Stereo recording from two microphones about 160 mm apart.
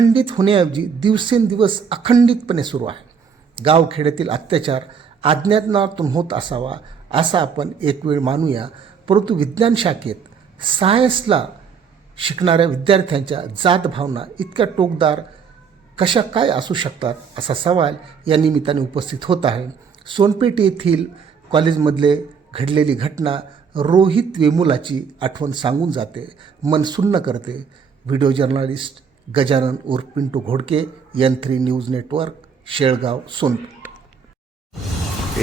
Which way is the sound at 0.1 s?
35° right (ahead or behind).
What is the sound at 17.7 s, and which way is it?
Speech, 35° right (ahead or behind).